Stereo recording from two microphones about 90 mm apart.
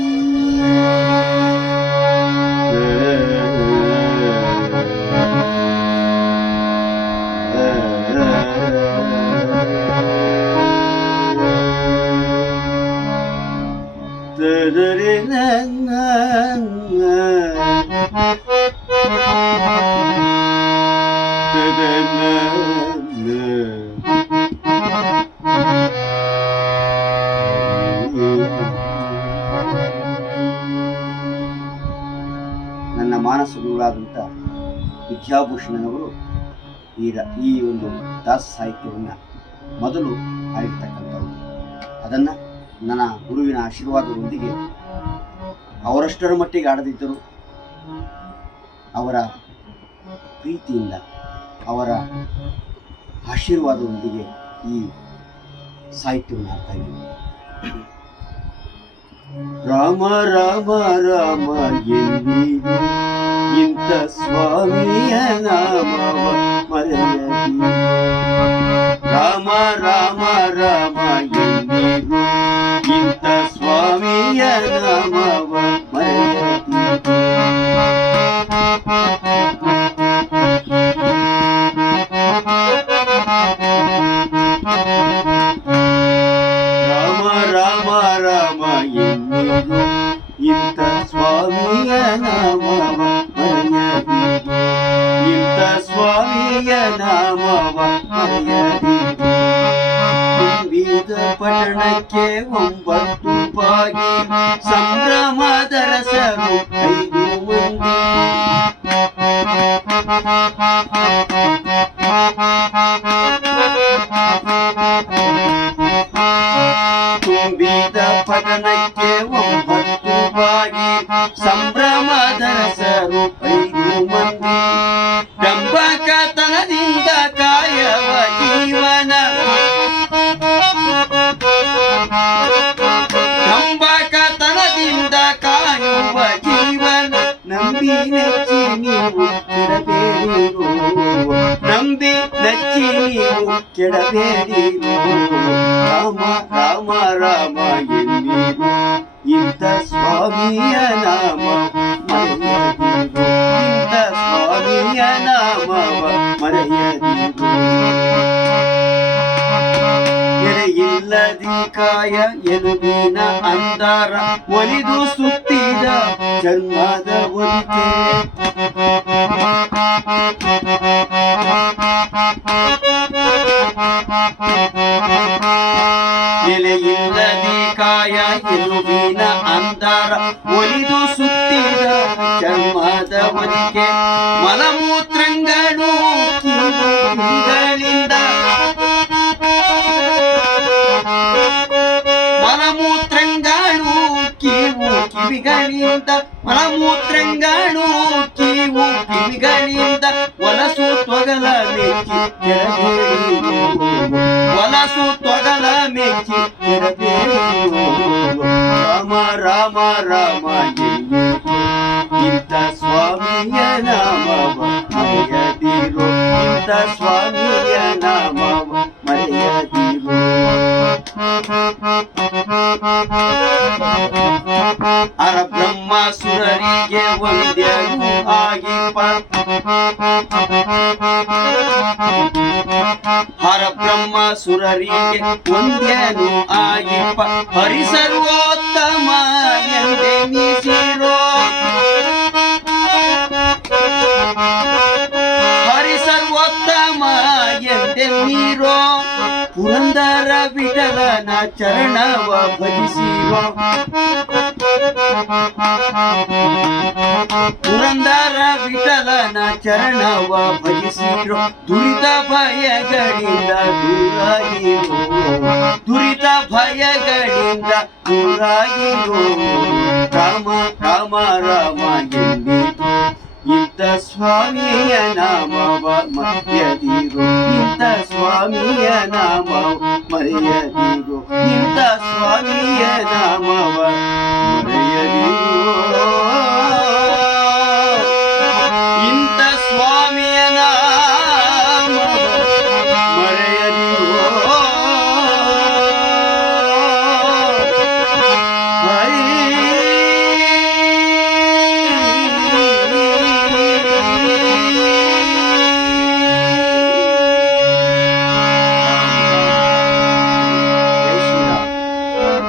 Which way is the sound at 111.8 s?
60° right (ahead or behind).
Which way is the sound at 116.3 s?
50° right (ahead or behind).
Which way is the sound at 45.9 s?
5° right (ahead or behind).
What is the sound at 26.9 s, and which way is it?
Music, 35° right (ahead or behind).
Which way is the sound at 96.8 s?
55° right (ahead or behind).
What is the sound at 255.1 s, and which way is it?
Accordion, 45° right (ahead or behind).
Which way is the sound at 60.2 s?
Centre (ahead or behind).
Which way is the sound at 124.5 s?
45° right (ahead or behind).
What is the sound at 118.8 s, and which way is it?
Music, 50° right (ahead or behind).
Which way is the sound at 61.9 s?
40° right (ahead or behind).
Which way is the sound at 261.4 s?
50° right (ahead or behind).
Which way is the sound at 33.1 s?
5° right (ahead or behind).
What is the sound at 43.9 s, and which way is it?
Speech, 30° left (ahead or behind).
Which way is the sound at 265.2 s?
40° right (ahead or behind).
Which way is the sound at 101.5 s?
50° right (ahead or behind).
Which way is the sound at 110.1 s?
60° right (ahead or behind).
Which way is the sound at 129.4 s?
55° right (ahead or behind).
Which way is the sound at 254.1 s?
70° right (ahead or behind).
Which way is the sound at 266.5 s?
10° left (ahead or behind).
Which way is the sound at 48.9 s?
Centre (ahead or behind).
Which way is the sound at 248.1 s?
45° right (ahead or behind).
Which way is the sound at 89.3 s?
40° right (ahead or behind).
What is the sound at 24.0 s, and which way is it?
Accordion, 45° right (ahead or behind).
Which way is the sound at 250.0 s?
5° left (ahead or behind).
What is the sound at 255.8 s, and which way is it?
Accordion, 65° right (ahead or behind).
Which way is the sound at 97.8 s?
40° right (ahead or behind).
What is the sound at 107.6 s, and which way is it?
Music, 60° right (ahead or behind).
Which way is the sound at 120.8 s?
50° right (ahead or behind).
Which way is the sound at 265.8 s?
Centre (ahead or behind).